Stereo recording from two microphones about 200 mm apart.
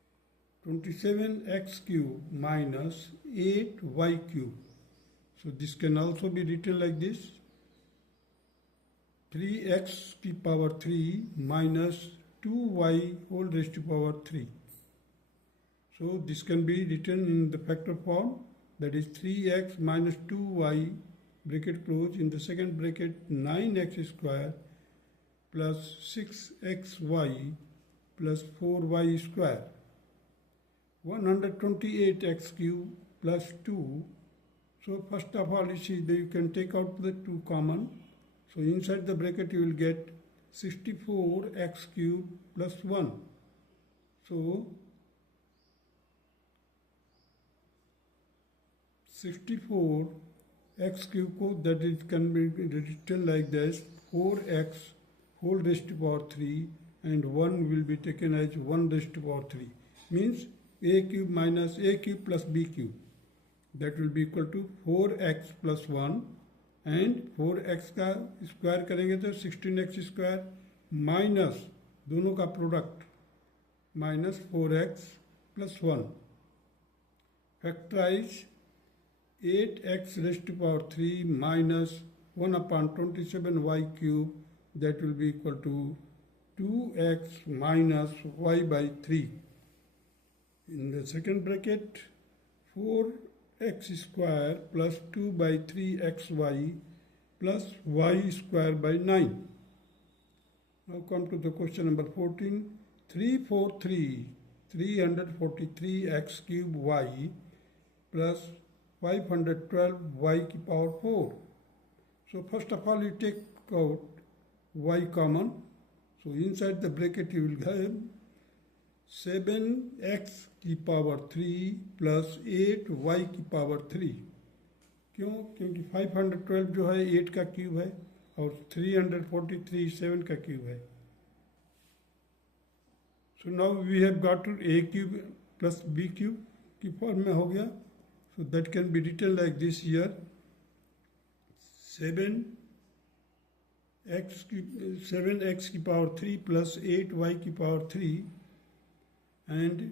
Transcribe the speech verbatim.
twenty-seven x cube minus eight y cube. So this can also be written like this. three x to the power three minus two y whole raised to power three. So this can be written in the factor form, that is three x minus two y bracket close, in the second bracket nine x square plus six x y plus four y square. one hundred twenty-eight x cube plus two. So first of all, you see that you can take out the two common. So inside the bracket you will get sixty-four x cube plus one. So sixty-four x cube को that it can be written like this, four x whole raised to power three, and one will be taken as one raised to power three. Means a cube minus a cube plus b cube. That will be equal to four x plus one, and four x का square करेंगे तो sixteen x square minus दोनों का product minus four x plus one. Factorise eight x raised to power three minus one upon twenty-seven y cube, that will be equal to two x minus y by three. In the second bracket, four x square plus two by three x y plus y square by nine. Now come to the question number fourteen. three hundred forty-three, three hundred forty-three x cube y plus five hundred twelve y to the power four. So first of all you take out y common. So inside the bracket you will have seven x to the power three plus eight y to the power three. क्यों? क्योंकि five hundred twelve जो है eight का cube है और three hundred forty-three seven का cube है. So now we have got to a cube plus b cube की फॉर्म में हो गया. So that can be written like this here. seven x seven x to the power three plus eight y to the power three, and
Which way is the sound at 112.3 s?
60° left (ahead or behind).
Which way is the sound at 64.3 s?
65° left (ahead or behind).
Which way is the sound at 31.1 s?
65° left (ahead or behind).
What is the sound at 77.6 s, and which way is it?
Speech, 65° left (ahead or behind).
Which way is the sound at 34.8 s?
65° left (ahead or behind).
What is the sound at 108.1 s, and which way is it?
Speech, 60° left (ahead or behind).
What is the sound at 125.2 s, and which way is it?
Speech, 65° left (ahead or behind).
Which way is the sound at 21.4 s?
65° left (ahead or behind).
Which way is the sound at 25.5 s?
65° left (ahead or behind).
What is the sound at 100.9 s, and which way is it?
Speech, 60° left (ahead or behind).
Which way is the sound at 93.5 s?
65° left (ahead or behind).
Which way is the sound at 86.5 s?
60° left (ahead or behind).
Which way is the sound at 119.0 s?
65° left (ahead or behind).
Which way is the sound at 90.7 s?
60° left (ahead or behind).